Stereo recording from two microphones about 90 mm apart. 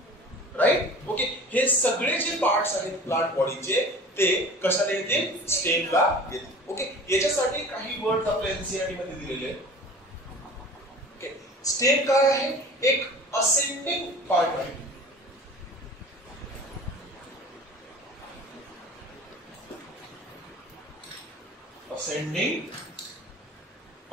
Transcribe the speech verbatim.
Right. Okay, हे सगळे जे पार्ट्स आहेत प्लांट बॉडीचे ते कशाला येतील? स्टेमला येतील. ओके, याच्यासाठी काही वर्ड आपल्या एनसीईआरटी मध्ये दिलेले आहेत. ओके, स्टेम काय आहे? एक असेंडिंग पार्ट आहे. असेंडिंग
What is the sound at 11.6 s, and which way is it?
Speech, 40° left (ahead or behind).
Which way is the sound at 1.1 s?
20° left (ahead or behind).